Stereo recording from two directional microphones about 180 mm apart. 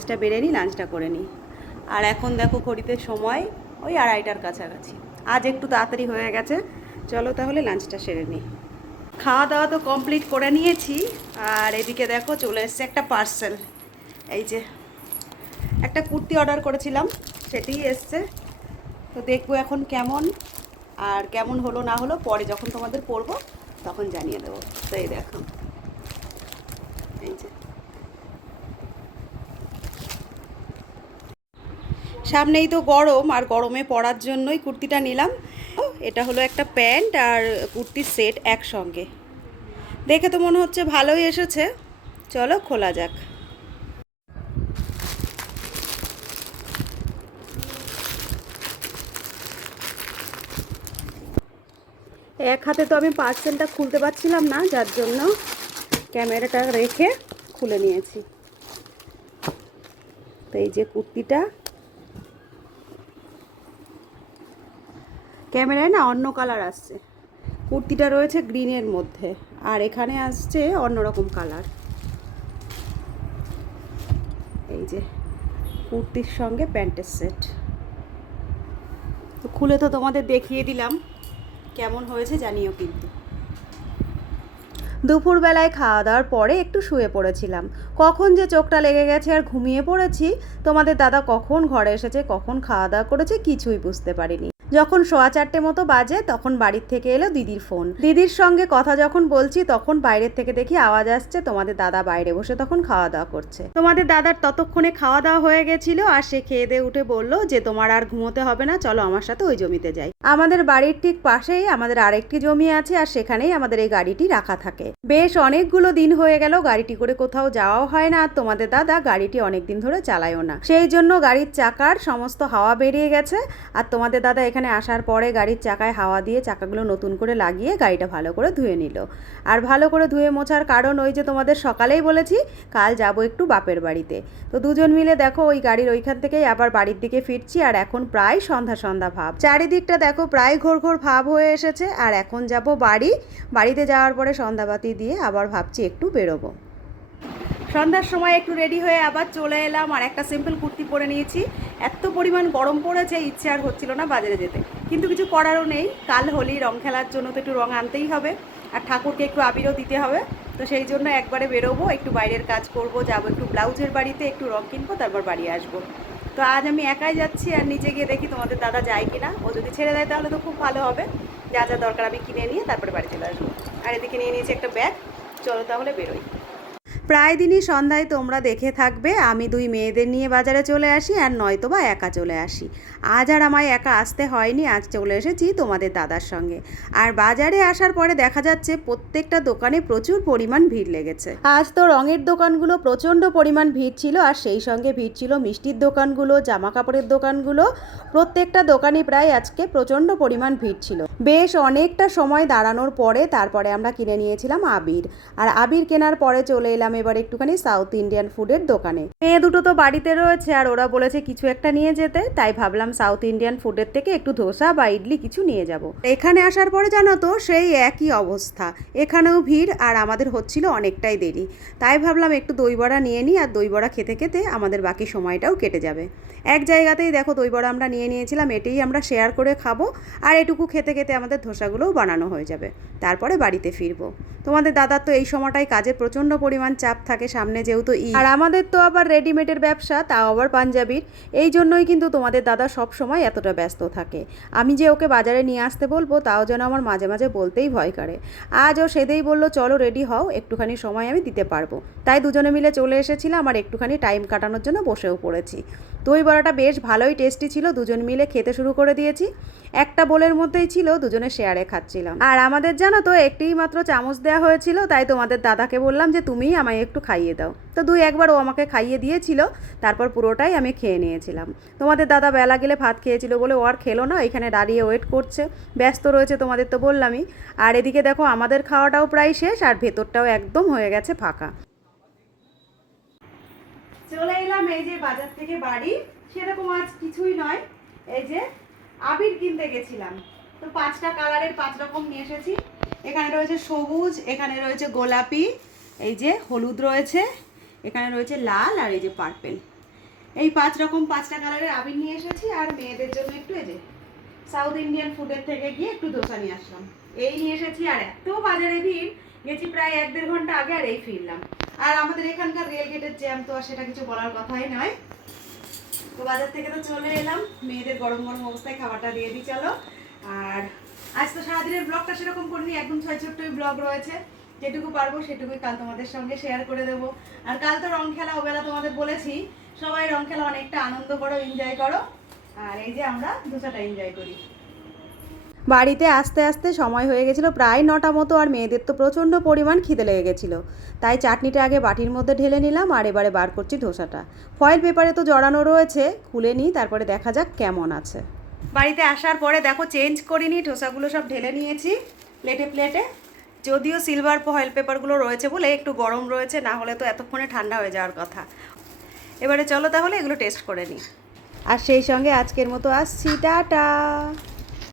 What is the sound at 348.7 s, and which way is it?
A woman's voice, 5° left (ahead or behind).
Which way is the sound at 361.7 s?
15° right (ahead or behind).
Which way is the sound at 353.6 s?
5° right (ahead or behind).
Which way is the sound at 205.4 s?
20° right (ahead or behind).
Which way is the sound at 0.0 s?
5° left (ahead or behind).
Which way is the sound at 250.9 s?
15° right (ahead or behind).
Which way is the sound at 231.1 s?
15° right (ahead or behind).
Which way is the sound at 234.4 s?
15° right (ahead or behind).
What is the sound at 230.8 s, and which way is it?
Speech, centre (ahead or behind).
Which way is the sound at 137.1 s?
15° right (ahead or behind).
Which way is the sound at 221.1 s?
Centre (ahead or behind).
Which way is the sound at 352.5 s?
30° right (ahead or behind).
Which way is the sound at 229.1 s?
20° right (ahead or behind).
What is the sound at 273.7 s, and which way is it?
A woman's voice, 10° right (ahead or behind).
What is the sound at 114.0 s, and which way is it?
A woman's voice, 20° right (ahead or behind).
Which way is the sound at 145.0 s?
20° right (ahead or behind).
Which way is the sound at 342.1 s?
20° right (ahead or behind).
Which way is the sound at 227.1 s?
15° right (ahead or behind).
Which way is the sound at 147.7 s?
10° left (ahead or behind).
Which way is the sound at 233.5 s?
Centre (ahead or behind).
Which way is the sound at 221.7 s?
20° right (ahead or behind).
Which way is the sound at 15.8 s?
Centre (ahead or behind).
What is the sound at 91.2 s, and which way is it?
A woman's voice, 15° right (ahead or behind).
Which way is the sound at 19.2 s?
Centre (ahead or behind).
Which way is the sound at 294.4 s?
65° left (ahead or behind).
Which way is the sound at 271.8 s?
10° right (ahead or behind).